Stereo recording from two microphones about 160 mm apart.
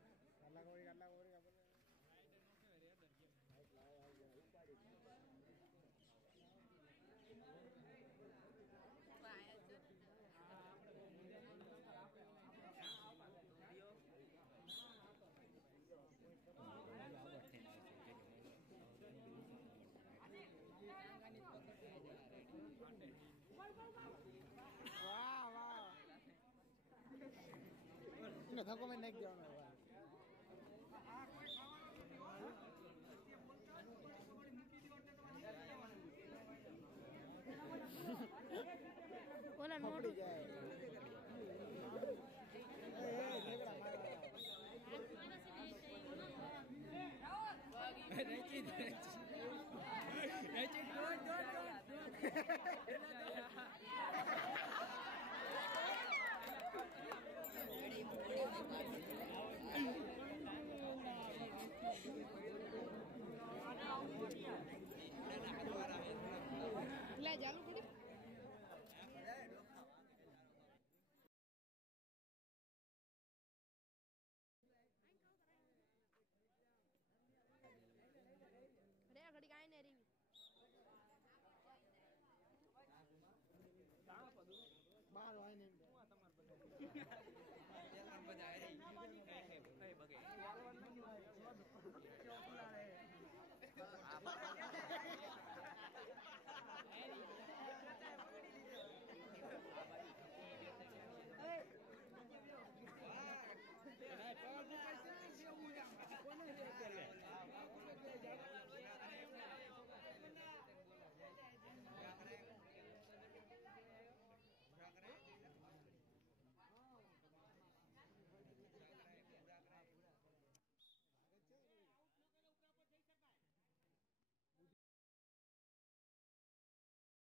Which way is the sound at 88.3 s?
60° right (ahead or behind).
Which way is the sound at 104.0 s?
40° right (ahead or behind).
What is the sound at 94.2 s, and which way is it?
Chatter, 20° left (ahead or behind).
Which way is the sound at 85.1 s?
55° left (ahead or behind).